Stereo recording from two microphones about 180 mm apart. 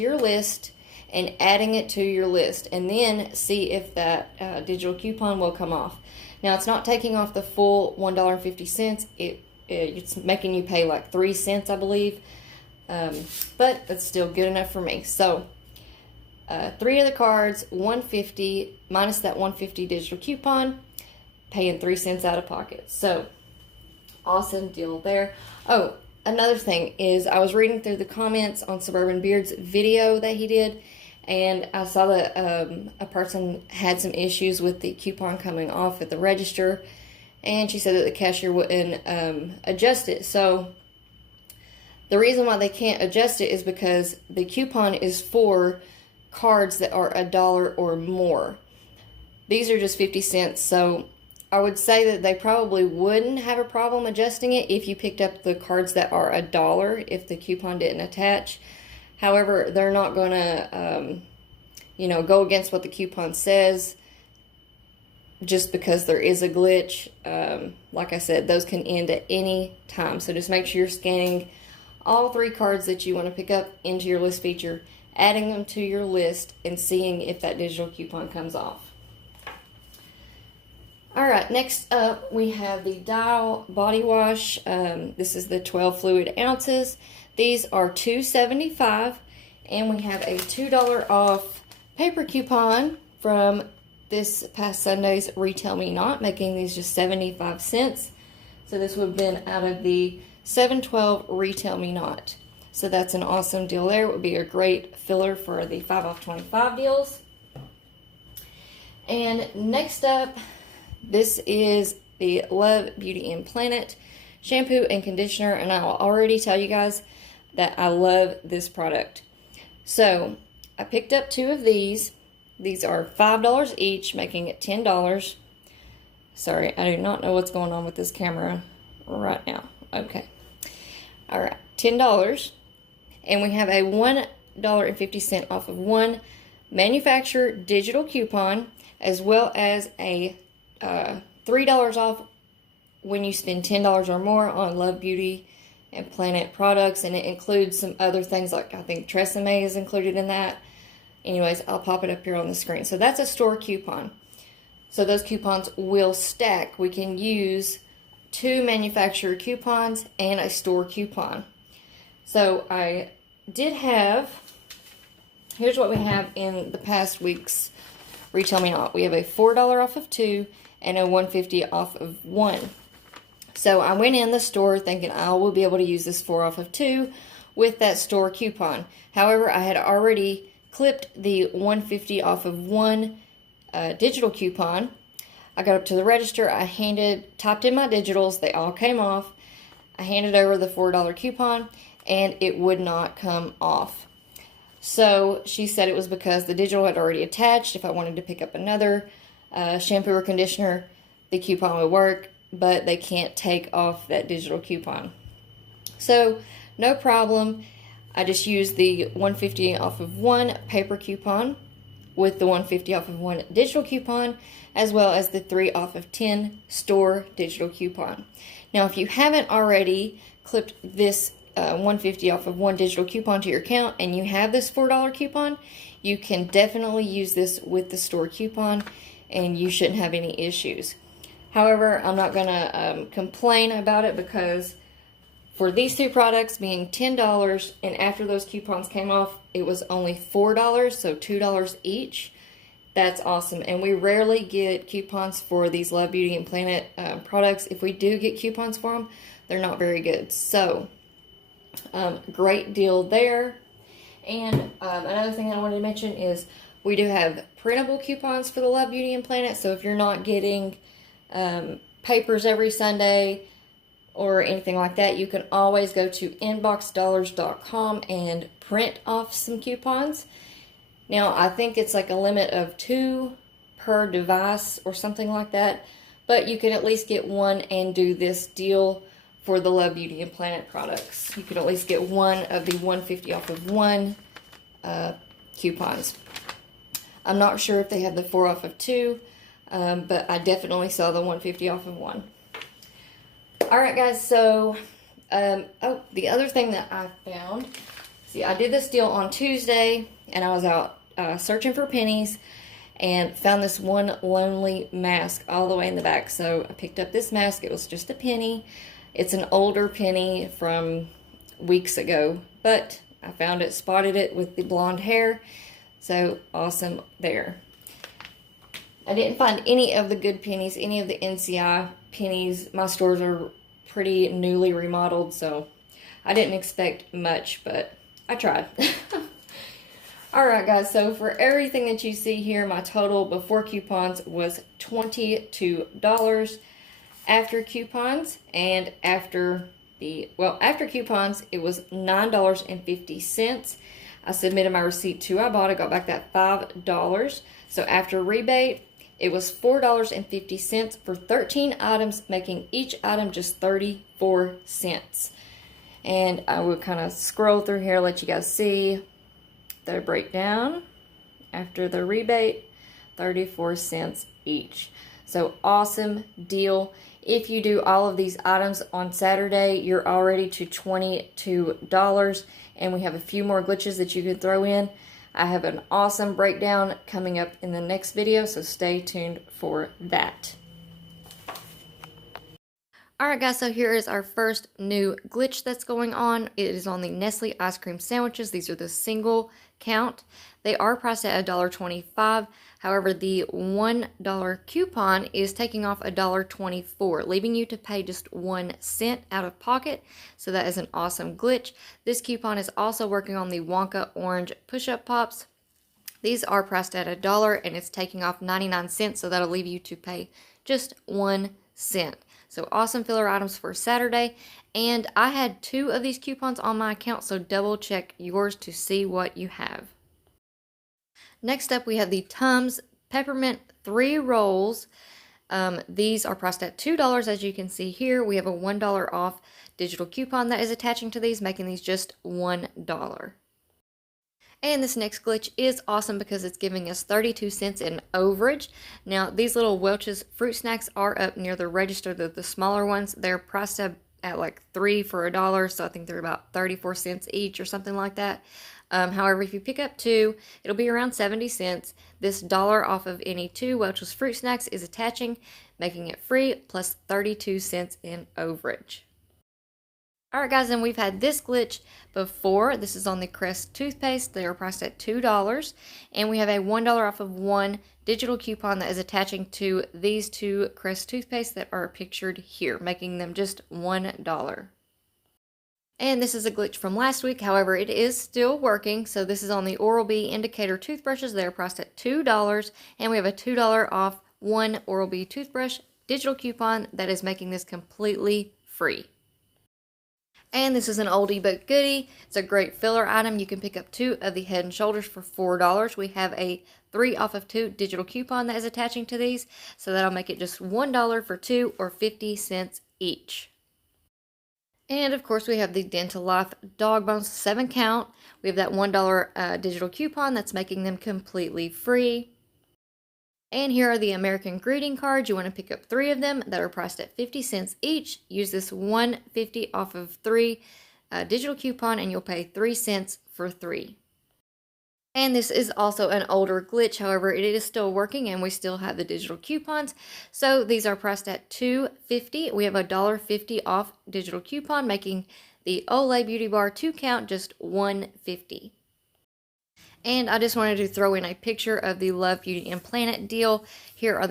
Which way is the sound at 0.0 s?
45° left (ahead or behind).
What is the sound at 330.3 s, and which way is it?
Speech, 50° left (ahead or behind).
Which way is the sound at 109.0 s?
35° left (ahead or behind).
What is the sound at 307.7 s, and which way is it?
A woman's voice, 40° left (ahead or behind).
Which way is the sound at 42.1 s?
50° left (ahead or behind).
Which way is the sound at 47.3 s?
45° left (ahead or behind).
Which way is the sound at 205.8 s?
50° left (ahead or behind).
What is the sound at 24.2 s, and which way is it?
A woman's voice, 35° left (ahead or behind).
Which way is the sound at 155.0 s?
45° left (ahead or behind).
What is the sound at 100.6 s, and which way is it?
Speech, 35° left (ahead or behind).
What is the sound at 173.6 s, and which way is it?
Speech, 45° left (ahead or behind).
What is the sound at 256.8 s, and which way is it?
A woman's voice, 45° left (ahead or behind).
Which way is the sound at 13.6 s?
45° left (ahead or behind).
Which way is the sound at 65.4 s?
45° left (ahead or behind).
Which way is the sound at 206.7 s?
45° left (ahead or behind).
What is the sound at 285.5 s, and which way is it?
Speech, 45° left (ahead or behind).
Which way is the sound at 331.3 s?
45° left (ahead or behind).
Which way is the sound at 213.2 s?
40° left (ahead or behind).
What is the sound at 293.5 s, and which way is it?
Speech, 50° left (ahead or behind).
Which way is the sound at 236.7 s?
45° left (ahead or behind).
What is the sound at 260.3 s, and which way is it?
A woman's voice, 35° left (ahead or behind).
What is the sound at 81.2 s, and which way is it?
A woman's voice, 45° left (ahead or behind).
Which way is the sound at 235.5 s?
35° left (ahead or behind).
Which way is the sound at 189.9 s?
45° left (ahead or behind).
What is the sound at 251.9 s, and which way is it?
Speech, 40° left (ahead or behind).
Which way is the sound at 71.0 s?
45° left (ahead or behind).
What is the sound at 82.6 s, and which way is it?
A woman's voice, 30° left (ahead or behind).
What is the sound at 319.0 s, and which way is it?
A woman's voice, 35° left (ahead or behind).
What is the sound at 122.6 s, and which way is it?
Speech, 40° left (ahead or behind).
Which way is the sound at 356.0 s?
35° left (ahead or behind).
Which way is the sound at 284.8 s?
45° left (ahead or behind).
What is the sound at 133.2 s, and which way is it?
Speech, 45° left (ahead or behind).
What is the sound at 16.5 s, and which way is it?
A woman's voice, 40° left (ahead or behind).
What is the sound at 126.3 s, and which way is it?
Speech, 30° left (ahead or behind).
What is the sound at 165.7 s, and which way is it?
Speech, 35° left (ahead or behind).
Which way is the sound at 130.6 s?
35° left (ahead or behind).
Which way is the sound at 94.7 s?
40° left (ahead or behind).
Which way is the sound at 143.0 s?
40° left (ahead or behind).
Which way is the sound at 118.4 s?
35° left (ahead or behind).